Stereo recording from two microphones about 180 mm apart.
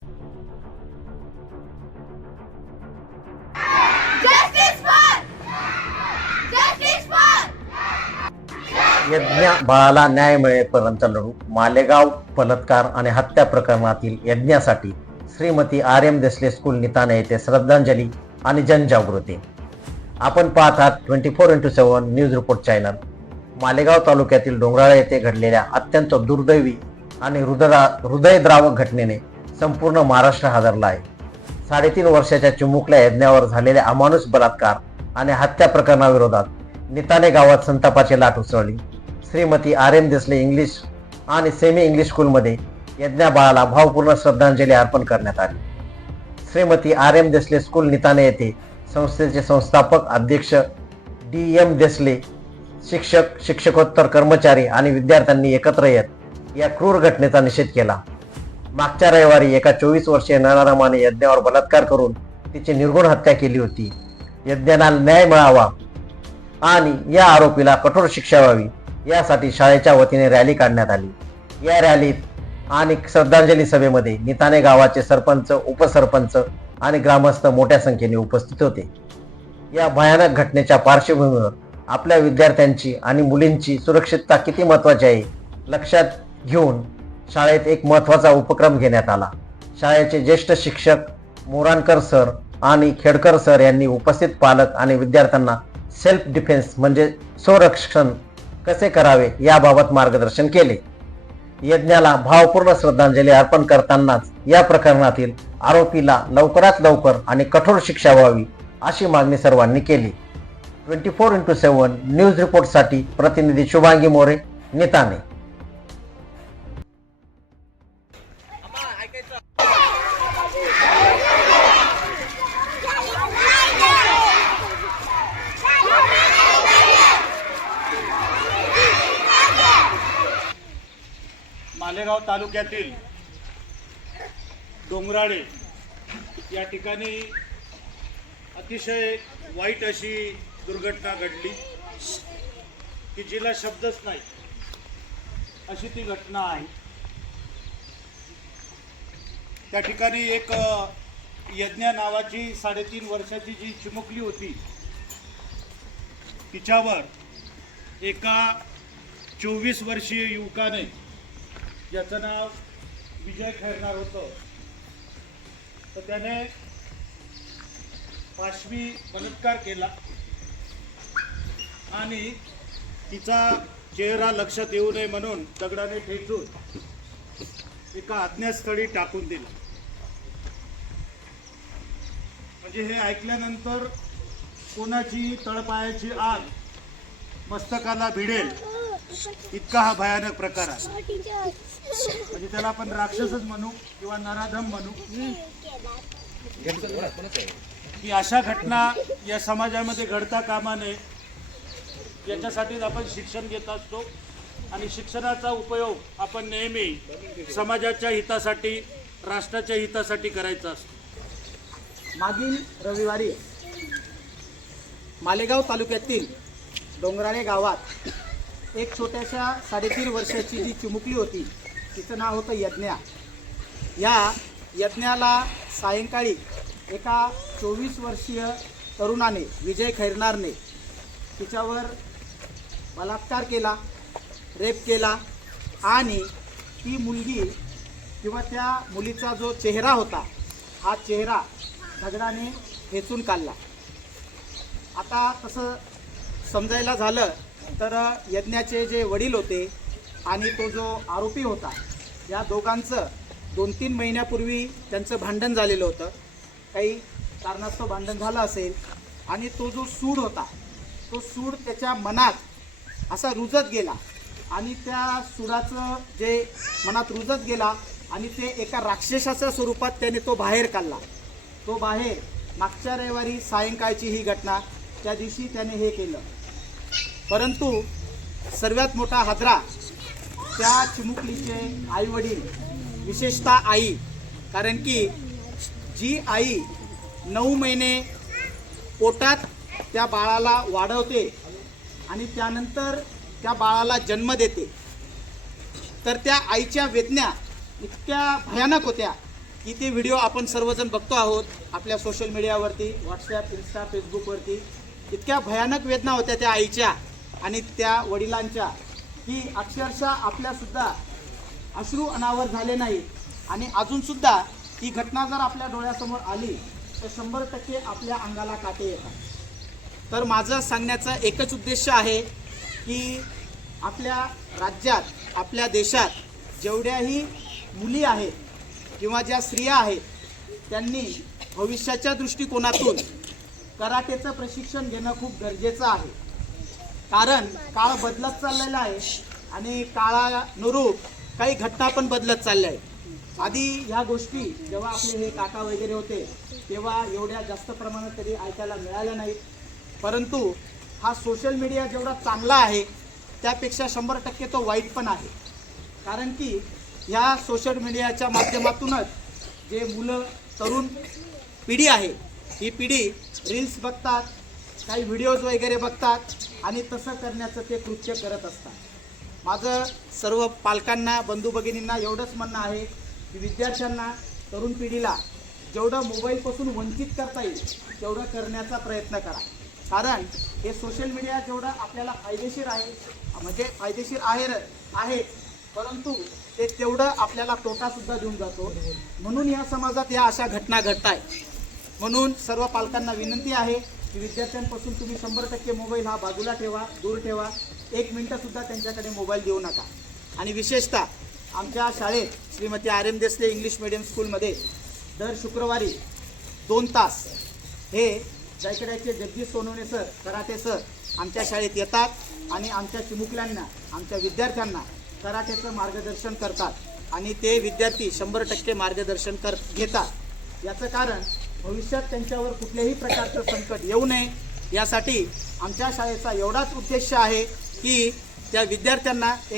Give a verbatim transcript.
यज्ञ बाळाला न्याय मिळेपर्यंत लढू. मालेगाव बलात्कार आणि हत्या प्रकरणातील यज्ञासाठी Shrimati R M Desale school निताने येथे श्रद्धांजली आणि जनजागृती. आपण पाहत आहात twenty four into seven news report channel. Malegaon तालुक्यातील डोंगराळा येथे घडलेल्या अत्यंत दुर्दैवी आणि हृदय हृदयद्रावक घटनेने संपूर्ण महाराष्ट्र हादरला आहे. साडेतीन वर्षाच्या चिमुकल्या यज्ञावर झालेल्या अमानुष बलात्कार आणि हत्या प्रकरणाविरोधात निताने गावात संतापाची लाट उसळली. Shrimati R M Desale English आणि सेमी इंग्लिश स्कूलमध्ये यज्ञा बाळाला भावपूर्ण श्रद्धांजली अर्पण करण्यात आली. Shrimati R M Desale school निताने येथे संस्थेचे संस्थापक अध्यक्ष डी एम देसले, शिक्षक, शिक्षकोत्तर कर्मचारी आणि विद्यार्थ्यांनी एकत्र येत या क्रूर घटनेचा निषेध केला. मागच्या रविवारी एका चोवीस वर्षीय नरारमाने यज्ञावर बलात्कार करून तिची निर्घृण हत्या केली होती. यज्ञाला न्याय मिळावा आणि या आरोपीला कठोर शिक्षा व्हावी यासाठी शाळेच्या वतीने रॅली काढण्यात आली. या रॅलीत आणि श्रद्धांजली सभेमध्ये निताने गावाचे सरपंच, उपसरपंच आणि ग्रामस्थ मोठ्या संख्येने उपस्थित होते. या भयानक घटनेच्या पार्श्वभूमीवर आपल्या विद्यार्थ्यांची आणि मुलींची सुरक्षितता किती महत्त्वाची आहे लक्षात घेऊन शाळेत एक महत्त्वाचा उपक्रम घेण्यात आला. शाळेचे ज्येष्ठ शिक्षक मोराणकर सर आणि खेडकर सर यांनी उपस्थित पालक आणि विद्यार्थ्यांना सेल्फ डिफेन्स म्हणजे संरक्षण कसे करावे याबाबत मार्गदर्शन केले. यज्ञाला भावपूर्ण श्रद्धांजली अर्पण करतानाच या प्रकरणातील आरोपीला लवकरात लवकर आणि कठोर शिक्षा व्हावी अशी मागणी सर्वांनी केली. Twenty four into seven news रिपोर्टसाठी प्रतिनिधी शुभांगी मोरे, निताने. मालेगाव तालुक्यातील डोंगराळे या ठिकाणी अतिशय वाईट अशी दुर्घटना घडली की जिला शब्दच नाही अशी ती घटना आहे. त्या ठिकाणी एक यज्ञा नावाची साडेतीन वर्षाची जी चिमुकली होती तिच्यावर एका चोवीस वर्षीय युवकाने, ज्याचं नाव विजय खैरनार होतं, तर त्याने पाशवी बलात्कार केला आणि तिचा चेहरा लक्षात येऊ नये म्हणून दगडाने ठेचून एका अज्ञातस्थळी टाकून दिला. म्हणजे हे ऐकल्यानंतर कोणाची तळपायाची आग मस्तकाला भिडेल इतका हा भयानक प्रकार आहे. म्हणजे त्याला आपण राक्षसच म्हणू किंवा नराधम म्हणू की अशा घटना या समाजामध्ये घडता कामा नये याच्यासाठीच आपण शिक्षण घेत असतो. आणि शिक्षणाचा उपयोग आपण नेहमी समाजाच्या हितासाठी, राष्ट्राच्या हितासाठी करायचा असतो. मागील रविवारी मालेगाव तालुक्यातील डोंगराळे गावात एक छोट्याशा साडेतीन वर्षाची जी चिमुकली होती तिचं नाव होतं यज्ञा. या यज्ञाला सायंकाळी एका चोवीस वर्षीय तरुणाने, विजय खैरनारने तिच्यावर बलात्कार केला, रेप केला आणि ती मुलगी किंवा त्या मुलीचा जो चेहरा होता हा चेहरा दगडाने ठेचून काढला. आता तसं समजायला झालं तर यज्ञाचे जे वडील होते आणि तो जो आरोपी होता या दोघांचं दोन तीन महिन्यापूर्वी त्यांचं भांडण झालेलं होतं. काही कारणास्तव भांडण झालं असेल आणि तो जो सूड होता तो सूड त्याच्या मनात असा रुजत गेला आणि त्या सूडाचं जे मनात रुजत गेला आणि ते एका राक्षसाच्या स्वरूपात त्याने तो बाहेर काढला. तो बाहेर मागच्या रविवारी सायंकाळची ही घटना, त्या दिवशी त्याने हे केलं. परंतु सर्वात मोठा हादरा त्या चिमुकलीचे आईवडील, विशेषतः आई, कारण की जी आई नऊ महिने पोटात त्या बाळाला वाढवते आणि त्यानंतर त्या बाळाला जन्म देते, तर त्या आईच्या वेदना इतक्या भयानक होत्या की ते व्हिडिओ आपण सर्वजण बघतो आहोत आपल्या सोशल मीडियावरती, व्हॉट्सॲप, इन्स्टा, फेसबुकवरती. इतक्या भयानक वेदना होत्या त्या आईच्या आणि त्या वडिलांच्या की अक्षरशः आपल्यासुद्धा अश्रू अनावर झाले नाही. आणि अजूनसुद्धा ही घटना जर आपल्या डोळ्यासमोर आली तर शंभर टक्के आपल्या अंगाला काटे येतात. तर माझं सांगण्याचा एकच उद्देश आहे की आपल्या राज्यात, आपल्या देशात जेवढ्याही मुली आहेत किंवा ज्या स्त्रिया आहेत त्यांनी भविष्याच्या दृष्टिकोनातून कराटेचं प्रशिक्षण घेणं खूप गरजेचं आहे. कारण काळ बदलत चाललेला आहे आणि काळानुरूप काही घटना पण बदलत चालल्या आहेत. आधी ह्या गोष्टी जेव्हा आपले हे काका वगैरे होते तेव्हा एवढ्या जास्त प्रमाणात तरी ऐकायला मिळाल्या नाहीत. परंतु हा सोशल मीडिया जेवढा चांगला आहे त्यापेक्षा शंभर टक्के तो वाईट पण आहे. कारण की ह्या सोशल मीडियाच्या माध्यमातूनच जे मुलं, तरुण पिढी आहे ही पिढी रील्स बघतात, काही व्हिडिओज वगैरे बघतात आणि तसं करण्याचं ते कृत्य करत असतात. माझं सर्व पालकांना, बंधू भगिनींना एवढंच म्हणणं आहे की विद्यार्थ्यांना, तरुण पिढीला जेवढं मोबाईलपासून वंचित करता येईल तेवढं करण्याचा प्रयत्न करा. कारण हे सोशल मीडिया जेवढं आपल्याला फायदेशीर आहे, म्हणजे फायदेशीर आहे आहे परंतु ते तेवढं आपल्याला तोटासुद्धा देऊन जातो. म्हणून या समाजात या अशा घटना घडत आहेत. म्हणून सर्व पालकांना विनंती आहे की विद्यार्थ्यांपासून तुम्ही शंभर टक्के मोबाईल हा बाजूला ठेवा, दूर ठेवा. एक मिनटंसुद्धा त्यांच्याकडे मोबाईल देऊ नका. आणि विशेषतः आमच्या शाळेत Shrimati R M Desale English medium स्कूलमध्ये दर शुक्रवारी दोन तास हे जायकड्याचे Jagdish Sonawane sir, karate sir आमच्या शाळेत येतात आणि आमच्या चिमुकल्यांना, आमच्या विद्यार्थ्यांना कराटेचं मार्गदर्शन करतात आणि ते विद्यार्थी शंभर टक्के मार्गदर्शन कर घेतात. याचं कारण भविष्यात त्यांच्यावर कुठल्याही प्रकारचं संकट येऊ नये यासाठी आमच्या शाळेचा एवढाच उद्देश आहे की त्या विद्यार्थ्यांना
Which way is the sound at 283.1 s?
10° left (ahead or behind).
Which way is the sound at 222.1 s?
10° left (ahead or behind).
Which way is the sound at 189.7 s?
5° right (ahead or behind).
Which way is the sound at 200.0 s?
20° right (ahead or behind).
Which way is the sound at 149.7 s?
25° right (ahead or behind).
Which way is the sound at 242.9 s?
10° left (ahead or behind).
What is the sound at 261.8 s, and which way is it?
Speech, 10° left (ahead or behind).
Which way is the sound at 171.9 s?
75° right (ahead or behind).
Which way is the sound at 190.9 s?
35° right (ahead or behind).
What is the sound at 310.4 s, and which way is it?
Speech, 15° left (ahead or behind).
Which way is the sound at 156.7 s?
55° right (ahead or behind).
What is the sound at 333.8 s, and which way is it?
Speech, 10° left (ahead or behind).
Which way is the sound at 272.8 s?
15° left (ahead or behind).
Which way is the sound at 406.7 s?
10° left (ahead or behind).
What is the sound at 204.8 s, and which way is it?
A man's voice, 10° right (ahead or behind).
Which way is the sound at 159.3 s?
90° right.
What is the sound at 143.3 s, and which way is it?
Speech, 60° left (ahead or behind).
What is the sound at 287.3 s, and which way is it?
Speech, 10° left (ahead or behind).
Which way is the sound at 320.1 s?
5° left (ahead or behind).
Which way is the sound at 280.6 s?
15° left (ahead or behind).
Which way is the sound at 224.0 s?
10° left (ahead or behind).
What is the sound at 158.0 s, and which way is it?
Speech, 75° right (ahead or behind).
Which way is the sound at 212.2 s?
15° left (ahead or behind).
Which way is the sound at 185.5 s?
15° right (ahead or behind).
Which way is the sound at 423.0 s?
70° right (ahead or behind).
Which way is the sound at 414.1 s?
5° left (ahead or behind).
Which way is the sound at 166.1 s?
60° right (ahead or behind).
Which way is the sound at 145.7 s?
30° left (ahead or behind).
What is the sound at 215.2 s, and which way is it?
Speech, 10° left (ahead or behind).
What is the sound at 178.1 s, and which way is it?
A man's voice, 40° right (ahead or behind).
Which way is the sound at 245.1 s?
10° left (ahead or behind).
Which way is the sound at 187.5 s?
Centre (ahead or behind).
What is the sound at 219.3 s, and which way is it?
Speech, 5° left (ahead or behind).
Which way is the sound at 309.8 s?
15° left (ahead or behind).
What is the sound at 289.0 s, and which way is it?
A man's voice, 5° left (ahead or behind).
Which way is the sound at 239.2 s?
10° left (ahead or behind).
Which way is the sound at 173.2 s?
45° right (ahead or behind).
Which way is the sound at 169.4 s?
75° right (ahead or behind).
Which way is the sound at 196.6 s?
45° right (ahead or behind).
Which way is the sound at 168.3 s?
65° right (ahead or behind).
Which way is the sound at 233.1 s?
15° left (ahead or behind).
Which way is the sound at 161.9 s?
65° right (ahead or behind).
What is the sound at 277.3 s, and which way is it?
Speech, 15° left (ahead or behind).